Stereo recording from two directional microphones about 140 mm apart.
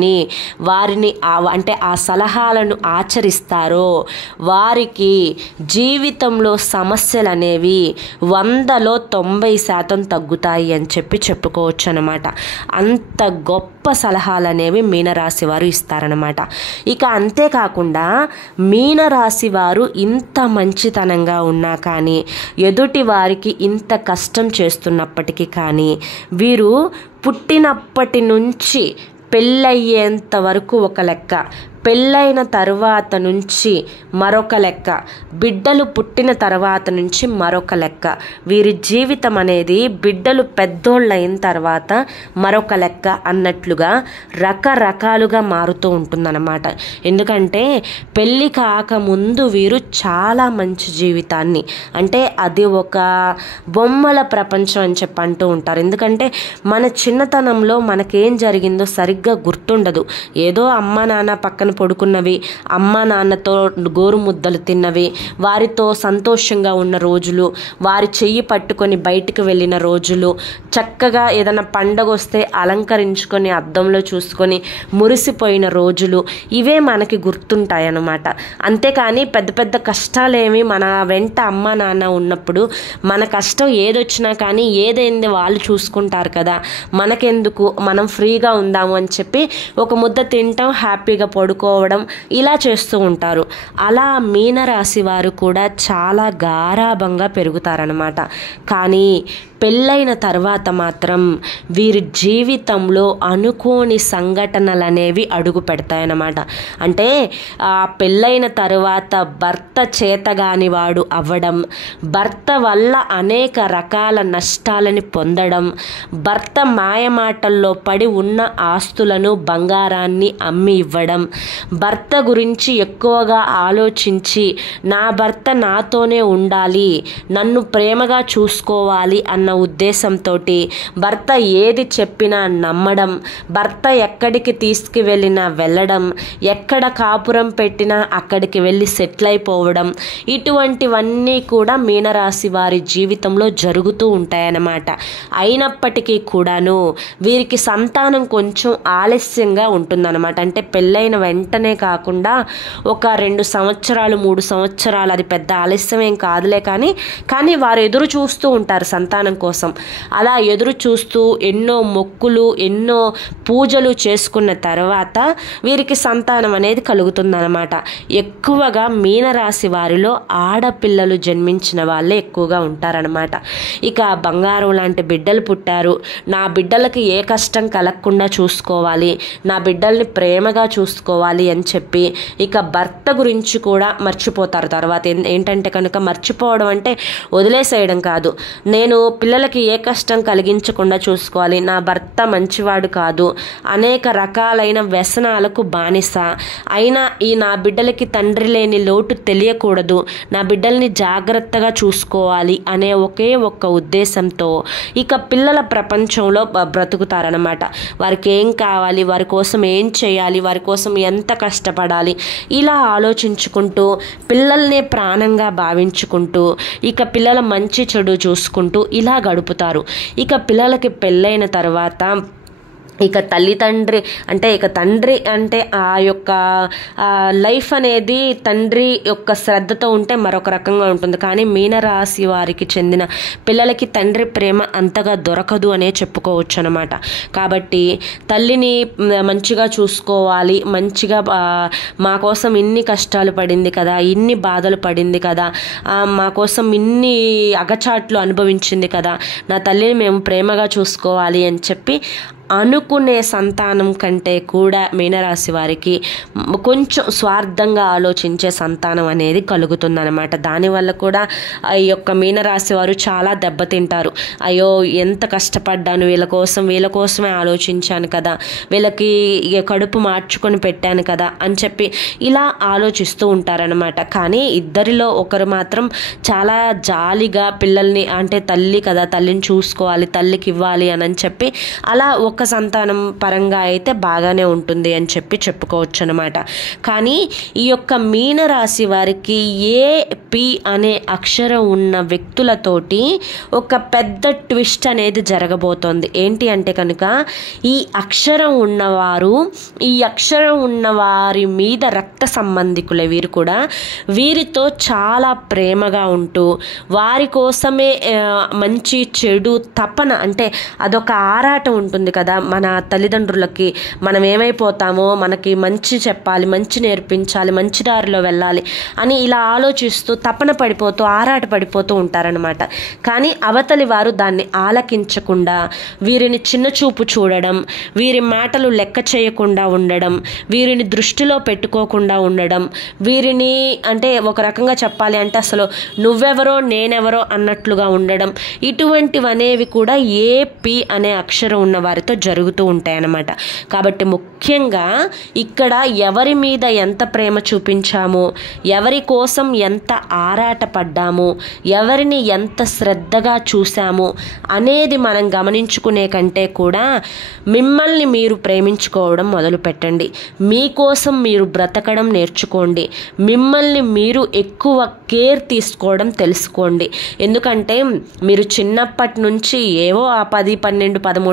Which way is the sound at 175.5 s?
40° right (ahead or behind).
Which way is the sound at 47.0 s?
45° right (ahead or behind).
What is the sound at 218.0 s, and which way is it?
A woman's voice, 40° right (ahead or behind).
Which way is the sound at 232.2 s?
40° right (ahead or behind).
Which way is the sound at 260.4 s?
25° right (ahead or behind).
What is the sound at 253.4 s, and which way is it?
Speech, 50° right (ahead or behind).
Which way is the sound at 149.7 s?
50° right (ahead or behind).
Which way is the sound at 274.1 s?
25° right (ahead or behind).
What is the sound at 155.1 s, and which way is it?
A woman's voice, 35° right (ahead or behind).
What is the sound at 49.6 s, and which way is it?
A woman's voice, 50° right (ahead or behind).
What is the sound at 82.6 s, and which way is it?
A woman's voice, 25° right (ahead or behind).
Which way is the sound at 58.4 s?
25° right (ahead or behind).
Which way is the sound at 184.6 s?
35° right (ahead or behind).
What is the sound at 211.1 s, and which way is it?
Speech, 50° right (ahead or behind).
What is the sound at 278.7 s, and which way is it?
Speech, 40° right (ahead or behind).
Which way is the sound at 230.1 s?
45° right (ahead or behind).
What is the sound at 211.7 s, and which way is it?
A woman's voice, 30° right (ahead or behind).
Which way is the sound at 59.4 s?
50° right (ahead or behind).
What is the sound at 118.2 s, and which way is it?
Speech, 35° right (ahead or behind).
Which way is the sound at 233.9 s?
55° right (ahead or behind).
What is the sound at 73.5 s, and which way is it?
Speech, 10° right (ahead or behind).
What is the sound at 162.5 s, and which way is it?
A woman's voice, 35° right (ahead or behind).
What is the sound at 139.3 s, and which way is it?
Speech, 45° right (ahead or behind).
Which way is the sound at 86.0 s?
35° right (ahead or behind).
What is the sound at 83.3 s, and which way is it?
A woman's voice, 40° right (ahead or behind).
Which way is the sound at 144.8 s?
30° right (ahead or behind).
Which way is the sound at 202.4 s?
35° right (ahead or behind).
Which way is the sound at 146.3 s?
60° right (ahead or behind).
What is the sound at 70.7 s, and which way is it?
A woman's voice, 20° right (ahead or behind).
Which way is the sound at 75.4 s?
35° right (ahead or behind).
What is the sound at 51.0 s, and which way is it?
Speech, 25° right (ahead or behind).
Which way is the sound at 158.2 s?
15° right (ahead or behind).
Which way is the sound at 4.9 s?
25° right (ahead or behind).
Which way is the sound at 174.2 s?
40° right (ahead or behind).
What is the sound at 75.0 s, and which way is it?
A woman's voice, 25° right (ahead or behind).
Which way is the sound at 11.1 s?
65° right (ahead or behind).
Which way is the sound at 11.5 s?
45° right (ahead or behind).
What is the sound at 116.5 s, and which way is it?
Speech, 30° right (ahead or behind).